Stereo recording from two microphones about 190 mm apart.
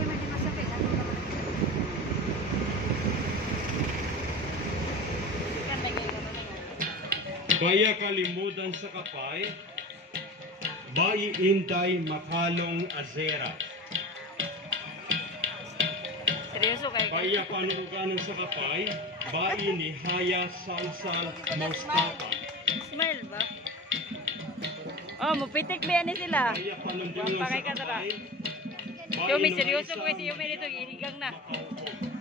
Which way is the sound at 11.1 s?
45° right (ahead or behind).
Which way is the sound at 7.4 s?
90° right.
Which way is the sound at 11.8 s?
80° right.